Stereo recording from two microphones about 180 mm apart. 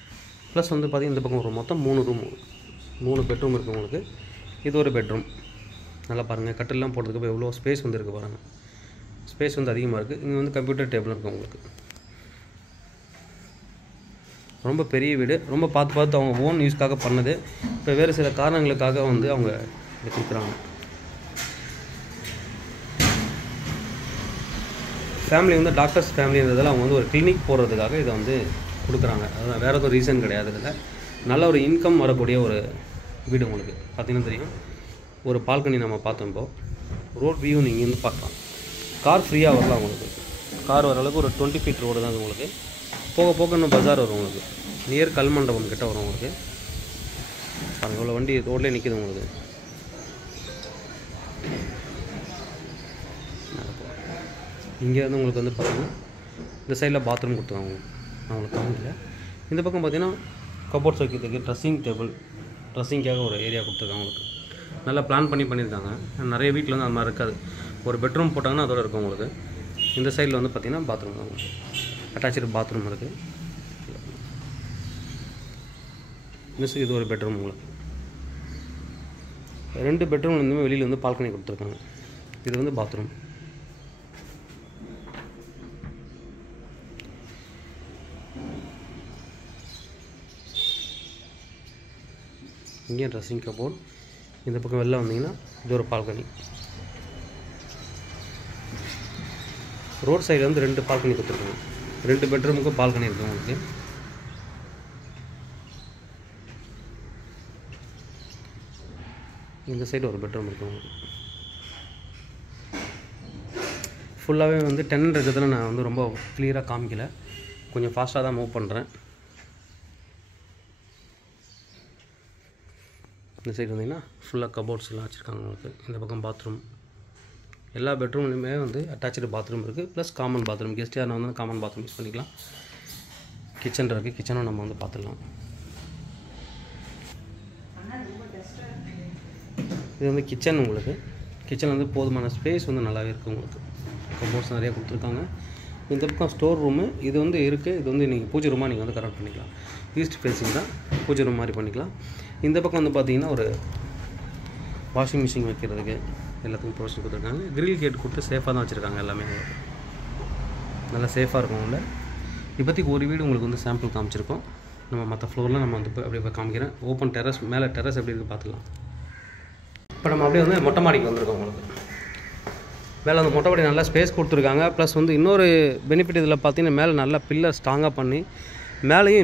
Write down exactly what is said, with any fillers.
Plus வந்து பார்த்திங்கன்னா இந்த பக்கம் ஒரு மொத்தம் மூணு ரூம் மூணு பெட்ரூம் இருக்குது உங்களுக்கு. இது ஒரு பெட்ரூம். நல்லா பாருங்கள், கட்டிலெலாம் போடுறதுக்கு எவ்வளோ ஸ்பேஸ் வந்து இருக்குது பாருங்கள். ஸ்பேஸ் வந்து அதிகமாக இருக்குது. இங்கே வந்து கம்ப்யூட்டர் டேபிள் இருக்குது உங்களுக்கு. ரொம்ப பெரிய வீடு, ரொம்ப பார்த்து பார்த்து அவங்க ஓன் யூஸ்க்காக பண்ணது. இப்போ வேறு சில காரணங்களுக்காக வந்து அவங்க இது கொடுக்குறாங்க. ஃபேமிலி வந்து டாக்டர்ஸ் ஃபேமிலின்றதால் அவங்க வந்து ஒரு கிளினிக் போடுறதுக்காக இதை வந்து கொடுக்குறாங்க. அதுதான், வேறு எதுவும் ரீசன் கிடையாது. இதில் நல்ல ஒரு இன்கம் வரக்கூடிய ஒரு வீடு உங்களுக்கு பார்த்திங்கன்னா தெரியும். ஒரு பால்கனி நம்ம பார்த்தோம். இப்போது ரோட் வியூ நீங்கள் இருந்து பார்க்கலாம். கார் ஃப்ரீயாக வரலாம் உங்களுக்கு. கார் வர அளவுக்கு ஒரு டுவெண்ட்டி ஃபீட் ரோடு தான் உங்களுக்கு. போக போக இன்னும் பஜார் வரும் உங்களுக்கு. நியர் கல்மண்டபம் கிட்ட வரும் உங்களுக்கு. பாருங்கள் இவ்வளோ வண்டி ரோட்லேயே நிற்கிது உங்களுக்கு. இங்கே வந்து உங்களுக்கு வந்து பார்த்திங்கன்னா இந்த சைடில் பாத்ரூம் கொடுத்துருவாங்க அவங்களுக்கு கம்மியில். இந்த பக்கம் பார்த்திங்கன்னா கபோர்ட்ஸ் வைக்கிறதுக்கு ட்ரெஸ்ஸிங் டேபிள், ட்ரெஸ்ஸிங்காக ஒரு ஏரியா கொடுத்துருக்காங்க உங்களுக்கு. நல்லா பிளான் பண்ணி பண்ணியிருக்காங்க. நிறைய வீட்டில் வந்து அந்த மாதிரி இருக்காது. ஒரு பெட்ரூம் போட்டாங்கன்னா அதோடு இருக்கும் உங்களுக்கு. இந்த சைடில் வந்து பார்த்திங்கன்னா பாத்ரூம் தான் உங்களுக்கு. அட்டாச்சு பாத்ரூம் இருக்குது. இந்த சைடு இது ஒரு பெட்ரூம் உங்களுக்கு. ரெண்டு பெட்ரூம் வந்து வெளியில் வந்து பால்கனி கொடுத்துருக்காங்க. இது வந்து பாத்ரூம். இங்கே ட்ரெஸ்ஸிங் கபோர்ட். இந்த பக்கம் வெளில வந்தீங்கன்னா இது ஒரு பால்கனி. ரோட் சைடில் வந்து ரெண்டு பால்கனி கொடுத்துருக்காங்க. ரெண்டு பெட்ரூமுக்கும் பால்கனி இருக்குது உங்களுக்கு. இந்த சைடு ஒரு பெட்ரூம் இருக்குது உங்களுக்கு. ஃபுல்லாகவே வந்து டென் இருக்கிறதுல நான் வந்து ரொம்ப கிளியராக காமிக்கல, கொஞ்சம் ஃபாஸ்ட்டாக தான் மூவ் பண்ணுறேன். இந்த சைடு வந்தீங்கன்னா ஃபுல்லாக கபோர்ட்ஸ்லாம் வச்சுருக்காங்க உங்களுக்கு. இந்த பக்கம் பாத்ரூம். எல்லா பெட்ரூம்லையுமே வந்து அட்டாச்சு பாத்ரூம் இருக்குது. Plus common bathroom. கெஸ்ட் யாரும் வந்து காமன் பாத்ரூம் யூஸ் பண்ணிக்கலாம். கிச்சன் இருக்குது. கிச்சனும் நம்ம வந்து பார்த்துக்கலாம். இது வந்து கிச்சன் உங்களுக்கு. கிச்சன் வந்து போதுமான ஸ்பேஸ் வந்து நல்லாவே இருக்குது உங்களுக்கு. கபோர்ட்ஸ் நிறையா கொடுத்துருக்காங்க. இந்த பக்கம் ஸ்டோர் ரூமு இது வந்து இருக்குது. இது வந்து நீங்கள் பூஜை ரூமாக நீங்கள் வந்து கரெக்ட் பண்ணிக்கலாம். ஈஸ்ட் ஃபேஸிங் தான், பூஜை ரூம் மாதிரி பண்ணிக்கலாம். இந்த பக்கம் வந்து பார்த்திங்கன்னா ஒரு வாஷிங் மிஷின் வைக்கிறதுக்கு எல்லாத்துக்கும் ப்ரொவிஷன் கொடுத்துருக்காங்க. கிரில் கேட் கொடுத்து சேஃபாக தான் வச்சுருக்காங்க. எல்லாமே நல்லா சேஃபாக இருக்கும் உள்ள. இப்போதைக்கு ஒரு வீடு உங்களுக்கு வந்து சாம்பிள் காமிச்சிருக்கோம். நம்ம மற்ற ஃப்ளோரில் நம்ம வந்து அப்படியே போய் காமிக்கிறேன். ஓப்பன் டெரஸ் மேலே டெரஸ் எப்படி இருக்குது பார்த்துக்கலாம். இப்போ நம்ம அப்படியே வந்து மொட்டை மாடிக்கு வந்திருக்கோம் உங்களுக்கு. மேலே வந்து மொட்டை மாடி நல்லா ஸ்பேஸ் கொடுத்துருக்காங்க. ப்ளஸ் வந்து இன்னொரு பெனிஃபிட் இதில் பார்த்தீங்கன்னா மேலே நல்லா பில்லர் ஸ்ட்ராங்காக பண்ணி மேலேயும்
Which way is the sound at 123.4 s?
Centre (ahead or behind).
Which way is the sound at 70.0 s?
5° left (ahead or behind).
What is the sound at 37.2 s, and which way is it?
Speech, 10° right (ahead or behind).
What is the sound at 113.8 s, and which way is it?
Speech, centre (ahead or behind).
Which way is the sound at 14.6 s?
5° left (ahead or behind).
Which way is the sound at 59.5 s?
Centre (ahead or behind).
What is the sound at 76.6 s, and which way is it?
A man's voice, centre (ahead or behind).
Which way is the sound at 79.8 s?
Centre (ahead or behind).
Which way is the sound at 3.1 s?
20° left (ahead or behind).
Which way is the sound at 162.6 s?
10° right (ahead or behind).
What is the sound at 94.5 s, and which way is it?
A man's voice, centre (ahead or behind).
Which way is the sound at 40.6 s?
15° right (ahead or behind).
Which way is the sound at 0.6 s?
15° left (ahead or behind).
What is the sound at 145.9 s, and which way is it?
Speech, 15° right (ahead or behind).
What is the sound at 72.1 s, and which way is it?
Speech, 10° left (ahead or behind).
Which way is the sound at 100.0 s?
10° right (ahead or behind).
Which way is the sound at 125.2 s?
5° right (ahead or behind).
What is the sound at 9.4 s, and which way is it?
Speech, 5° right (ahead or behind).